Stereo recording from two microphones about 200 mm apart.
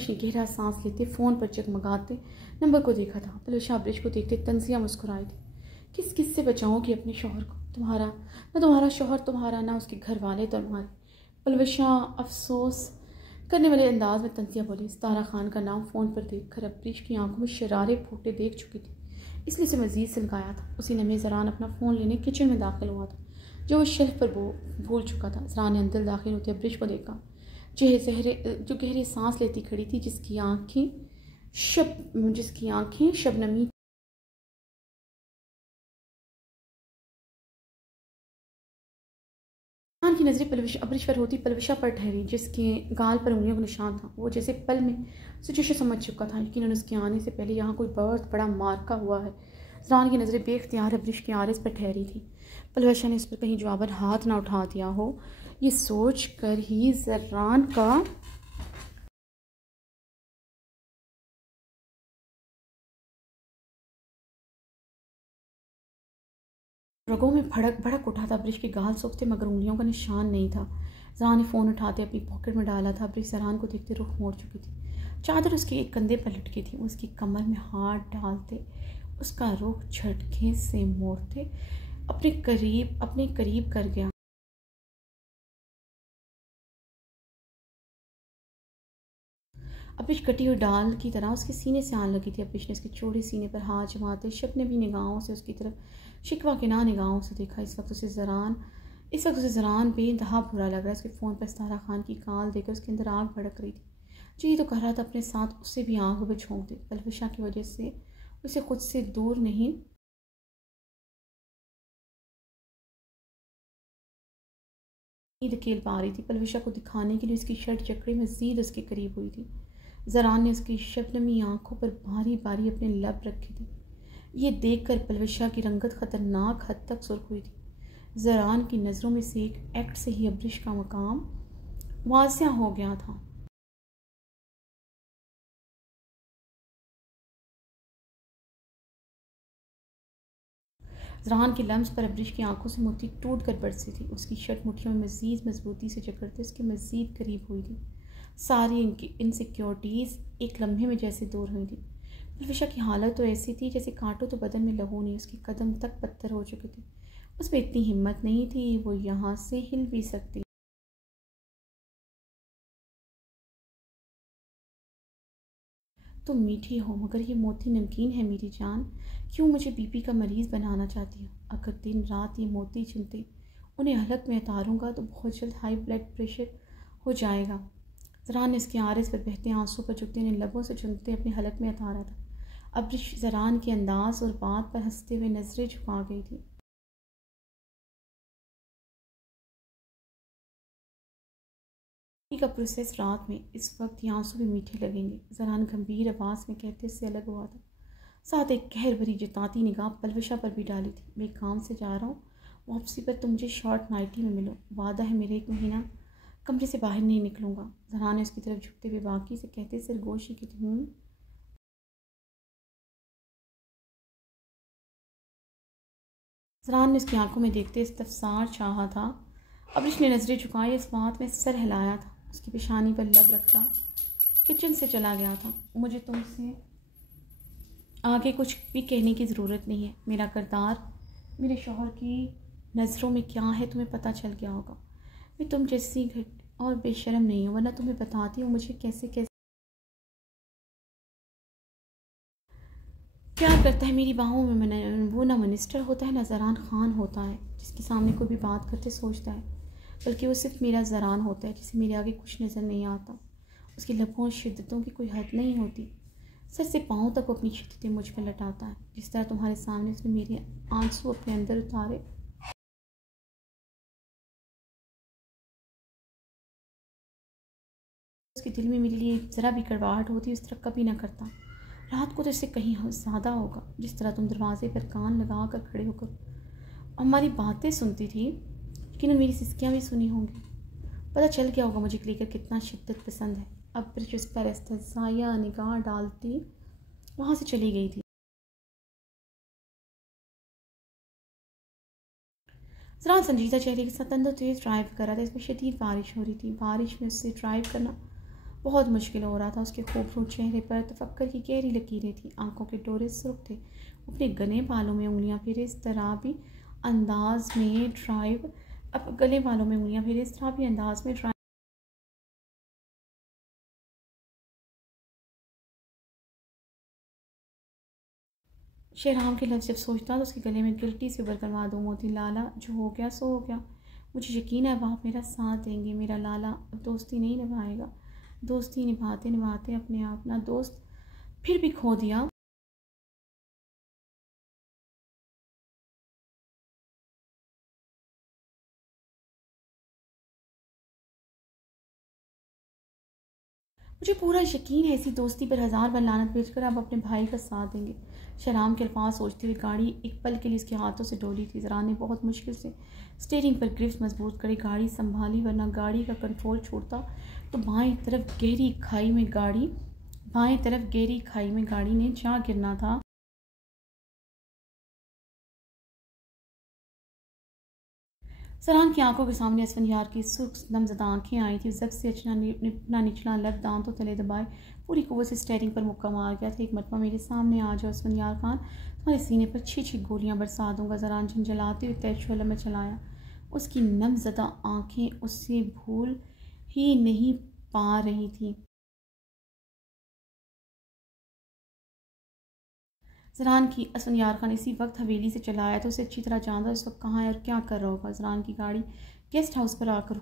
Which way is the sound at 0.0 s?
25° right (ahead or behind).